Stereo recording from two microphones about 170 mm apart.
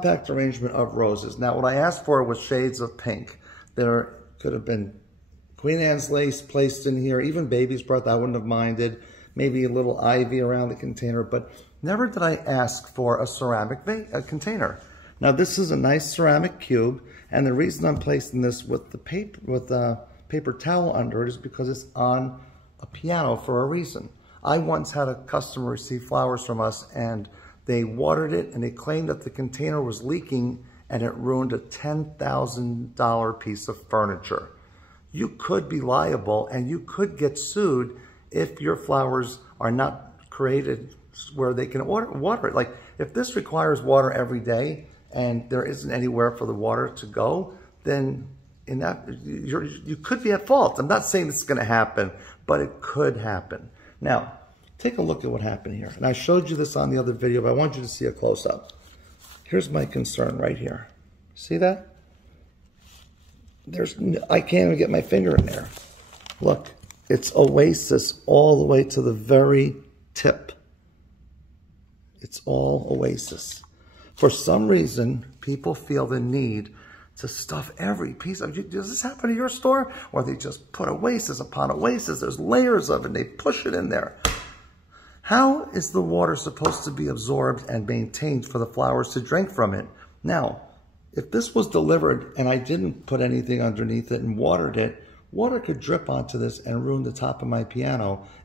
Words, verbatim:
compact arrangement of roses. Now, what I asked for was shades of pink. There could have been Queen Anne's lace placed in here, even baby's breath, I wouldn't have minded. Maybe a little ivy around the container, but never did I ask for a ceramic a container. Now, this is a nice ceramic cube, and the reason I'm placing this with the paper, with the paper towel under it is because it's on a piano for a reason. I once had a customer receive flowers from us, and they watered it, and they claimed that the container was leaking, and it ruined a ten thousand dollar piece of furniture. You could be liable, and you could get sued if your flowers are not created where they can water, water it. Like, if this requires water every day, and there isn't anywhere for the water to go, then in that, you're, you could be at fault. I'm not saying this is gonna happen, but it could happen. Now, take a look at what happened here. And I showed you this on the other video, but I want you to see a close-up. Here's my concern right here. See that? There's, I can't even get my finger in there. Look, it's Oasis all the way to the very tip. It's all Oasis. For some reason, people feel the need to stuff every piece of, does this happen to your store? Or they just put Oasis upon Oasis, there's layers of it, and they push it in there. How is the water supposed to be absorbed and maintained for the flowers to drink from it? Now, if this was delivered and I didn't put anything underneath it and watered it, water could drip onto this and ruin the top of my piano,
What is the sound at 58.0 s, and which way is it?
Speech, 75° left (ahead or behind).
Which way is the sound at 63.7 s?
55° left (ahead or behind).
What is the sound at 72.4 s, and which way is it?
Speech, 50° left (ahead or behind).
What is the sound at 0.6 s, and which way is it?
Speech, 50° left (ahead or behind).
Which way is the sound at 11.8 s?
20° left (ahead or behind).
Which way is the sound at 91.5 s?
35° left (ahead or behind).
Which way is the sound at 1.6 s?
15° left (ahead or behind).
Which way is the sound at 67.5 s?
55° left (ahead or behind).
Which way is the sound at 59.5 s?
70° left (ahead or behind).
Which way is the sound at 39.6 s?
10° left (ahead or behind).